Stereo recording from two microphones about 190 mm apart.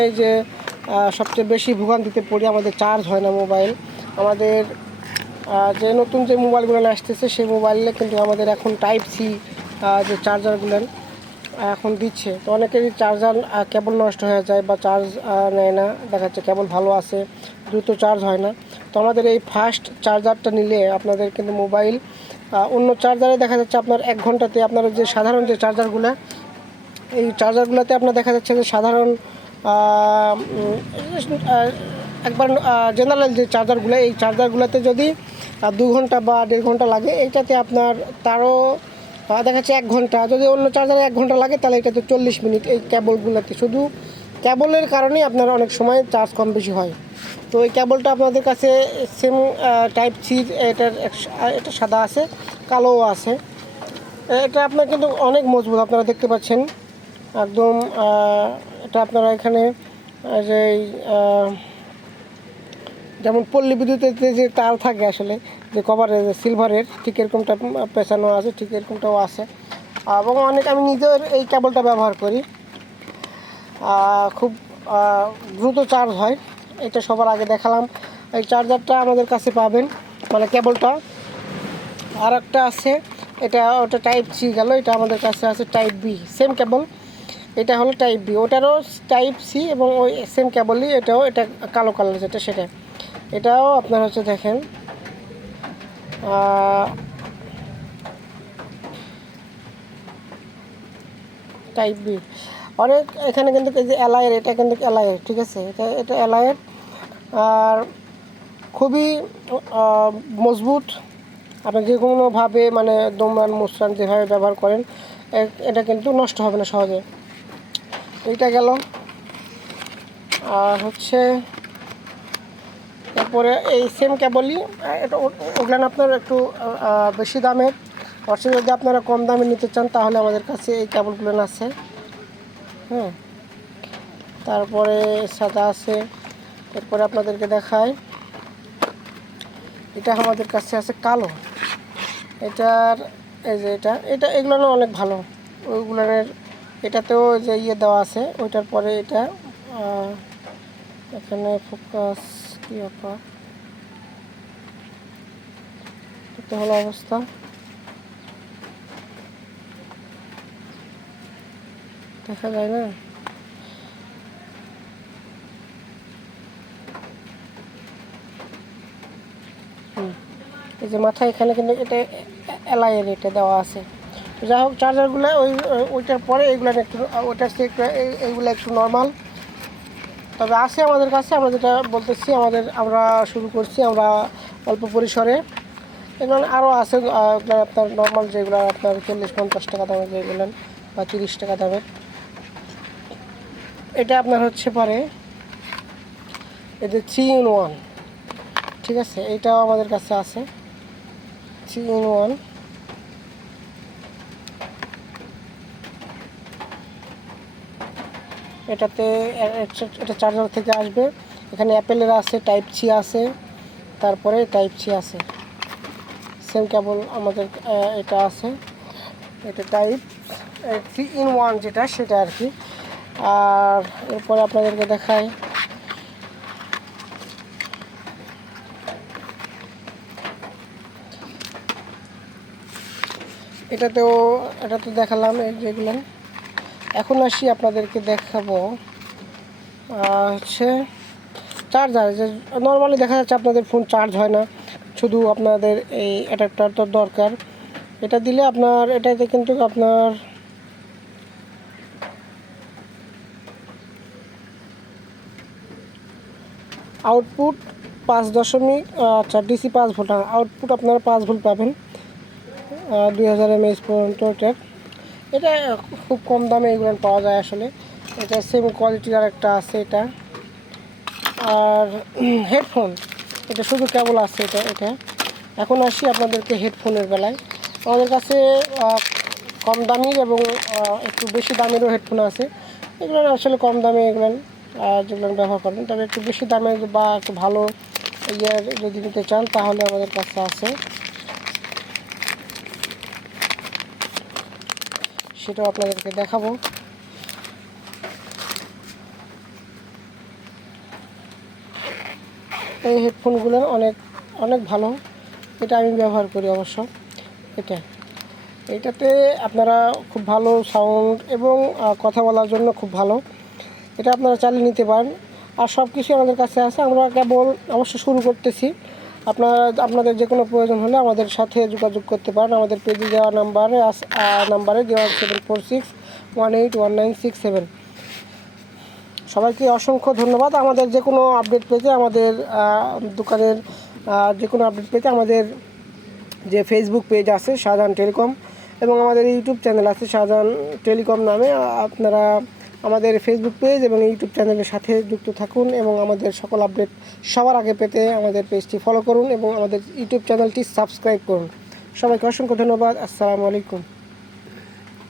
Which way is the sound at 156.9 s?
20° right (ahead or behind).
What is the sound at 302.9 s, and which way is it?
Speech, 25° right (ahead or behind).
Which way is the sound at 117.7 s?
30° right (ahead or behind).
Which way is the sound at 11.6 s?
25° right (ahead or behind).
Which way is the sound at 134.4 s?
20° right (ahead or behind).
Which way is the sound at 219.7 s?
15° right (ahead or behind).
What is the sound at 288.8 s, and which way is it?
Speech, 30° right (ahead or behind).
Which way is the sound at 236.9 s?
25° right (ahead or behind).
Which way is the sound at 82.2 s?
30° right (ahead or behind).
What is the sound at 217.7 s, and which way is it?
Speech, 25° right (ahead or behind).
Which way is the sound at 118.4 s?
25° right (ahead or behind).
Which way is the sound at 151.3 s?
20° right (ahead or behind).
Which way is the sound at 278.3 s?
30° right (ahead or behind).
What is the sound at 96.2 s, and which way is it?
Speech, 25° right (ahead or behind).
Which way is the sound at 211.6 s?
25° right (ahead or behind).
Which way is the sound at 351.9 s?
10° right (ahead or behind).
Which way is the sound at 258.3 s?
35° right (ahead or behind).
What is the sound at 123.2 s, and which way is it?
Speech, 30° right (ahead or behind).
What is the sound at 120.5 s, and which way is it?
Speech, 25° right (ahead or behind).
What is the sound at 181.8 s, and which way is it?
Speech, centre (ahead or behind).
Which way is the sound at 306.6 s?
25° right (ahead or behind).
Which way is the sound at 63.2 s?
30° right (ahead or behind).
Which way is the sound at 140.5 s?
20° right (ahead or behind).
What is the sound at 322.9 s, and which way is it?
Speech, 15° right (ahead or behind).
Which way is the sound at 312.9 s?
20° right (ahead or behind).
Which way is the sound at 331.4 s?
15° right (ahead or behind).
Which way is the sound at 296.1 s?
25° right (ahead or behind).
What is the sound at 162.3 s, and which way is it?
Speech, 20° right (ahead or behind).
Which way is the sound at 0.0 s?
30° right (ahead or behind).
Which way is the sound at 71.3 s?
15° right (ahead or behind).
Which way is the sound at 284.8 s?
30° right (ahead or behind).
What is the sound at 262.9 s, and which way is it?
Speech, 30° right (ahead or behind).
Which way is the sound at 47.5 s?
25° right (ahead or behind).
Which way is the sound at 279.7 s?
25° right (ahead or behind).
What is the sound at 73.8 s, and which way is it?
A woman's voice, 20° right (ahead or behind).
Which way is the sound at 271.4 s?
35° right (ahead or behind).